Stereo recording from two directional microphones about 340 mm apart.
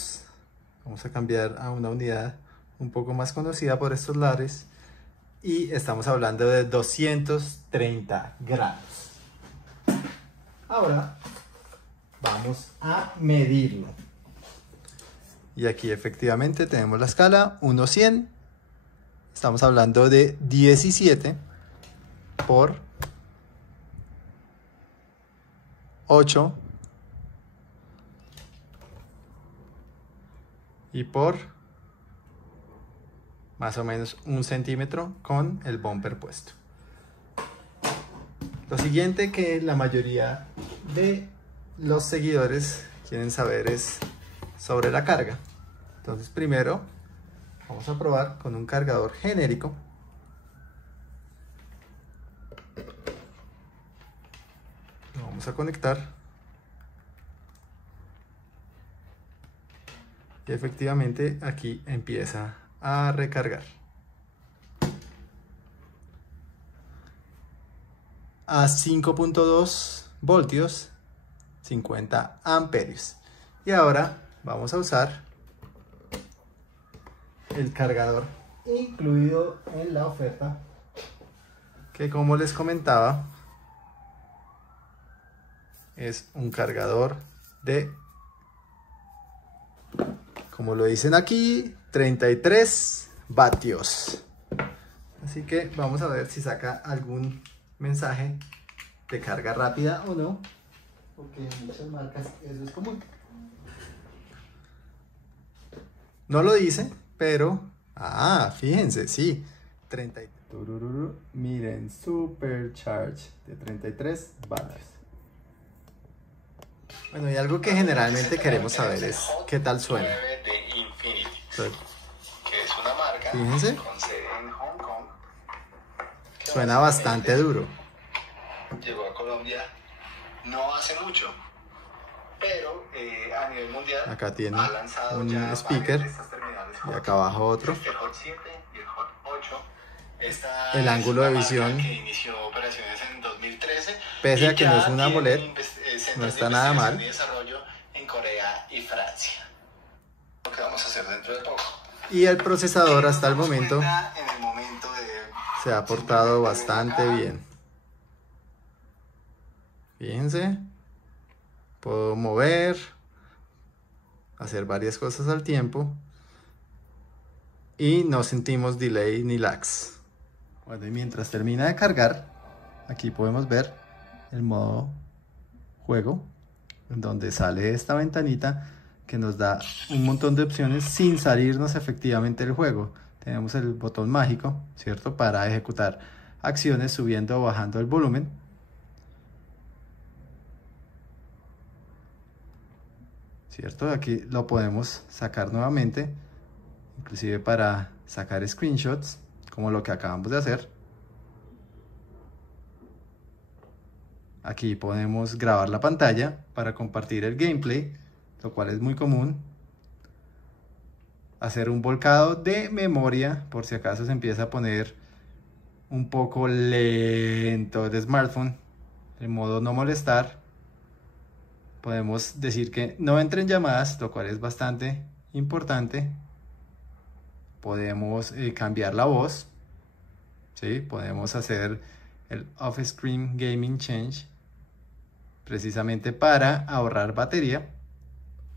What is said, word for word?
Vamos a cambiar a una unidad un poco más conocida por estos lares. Y estamos hablando de doscientos treinta grados. Ahora vamos a medirlo. Y aquí efectivamente tenemos la escala uno cien. Estamos hablando de diecisiete por ocho y por más o menos un centímetro con el bumper puesto. Lo siguiente que la mayoría de los seguidores quieren saber es sobre la carga. Entonces primero vamos a probar con un cargador genérico. Lo vamos a conectar. Y efectivamente aquí empieza a recargar. A cinco punto dos voltios, cincuenta amperios. Y ahora vamos a usar el cargador incluido en la oferta, que como les comentaba es un cargador de, como lo dicen aquí, treinta y tres vatios. Así que vamos a ver si saca algún mensaje de carga rápida o no, porque en muchas marcas eso es común. No lo dice, pero ah, fíjense, sí, treinta. Turururu, miren, supercharge de treinta y tres vatios. Bueno, y algo que generalmente queremos saber es qué tal suena. Entonces, que es una marca, fíjense, con sede en Hong Kong, suena bastante duro. Llegó a Colombia no hace mucho, pero eh, a nivel mundial acá tiene ha lanzado un ya speaker y acá abajo otro. El Hot siete y el Hot ocho. Esta el ángulo de visión que inició operaciones en dos mil trece, pese a que no es una AMOLED, no está nada mal. Y desarrollo en Corea y Francia. Lo que vamos a hacer dentro de poco. Y el procesador hasta el momento, en el momento de, se ha portado bastante bien. Fíjense, puedo mover, hacer varias cosas al tiempo y no sentimos delay ni lags. Bueno, y mientras termina de cargar, aquí podemos ver el modo juego, en donde sale esta ventanita que nos da un montón de opciones sin salirnos efectivamente del juego. Tenemos el botón mágico, ¿cierto?, para ejecutar acciones subiendo o bajando el volumen. ¿Cierto? Aquí lo podemos sacar nuevamente, inclusive para sacar screenshots, como lo que acabamos de hacer. Aquí podemos grabar la pantalla para compartir el gameplay, lo cual es muy común. Hacer un volcado de memoria, por si acaso se empieza a poner un poco lento el smartphone, en modo no molestar. Podemos decir que no entren llamadas, lo cual es bastante importante. Podemos eh, cambiar la voz, ¿sí? Podemos hacer el off-screen gaming change, precisamente para ahorrar batería.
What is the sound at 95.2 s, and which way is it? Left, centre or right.
Music, centre.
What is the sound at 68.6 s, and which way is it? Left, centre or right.
Speech, centre.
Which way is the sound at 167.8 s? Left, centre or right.
Centre.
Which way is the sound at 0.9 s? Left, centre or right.
Centre.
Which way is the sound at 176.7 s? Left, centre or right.
Centre.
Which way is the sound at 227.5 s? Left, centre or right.
Centre.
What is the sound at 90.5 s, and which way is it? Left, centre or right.
Speech, centre.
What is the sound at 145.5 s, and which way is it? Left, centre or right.
Music, centre.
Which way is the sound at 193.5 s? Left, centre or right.
Centre.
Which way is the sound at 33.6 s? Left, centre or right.
Centre.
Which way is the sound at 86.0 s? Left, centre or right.
Centre.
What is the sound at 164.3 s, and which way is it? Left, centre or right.
Speech, centre.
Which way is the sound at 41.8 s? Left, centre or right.
Centre.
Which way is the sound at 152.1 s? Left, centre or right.
Centre.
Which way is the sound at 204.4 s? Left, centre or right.
Centre.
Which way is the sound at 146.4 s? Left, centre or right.
Centre.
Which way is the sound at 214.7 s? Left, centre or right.
Centre.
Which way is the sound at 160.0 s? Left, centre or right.
Centre.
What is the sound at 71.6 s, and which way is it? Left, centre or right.
Speech, centre.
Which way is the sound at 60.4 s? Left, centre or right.
Centre.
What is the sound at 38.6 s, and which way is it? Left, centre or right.
Speech, centre.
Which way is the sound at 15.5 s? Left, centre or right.
Centre.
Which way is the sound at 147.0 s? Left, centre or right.
Centre.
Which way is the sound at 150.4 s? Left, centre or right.
Centre.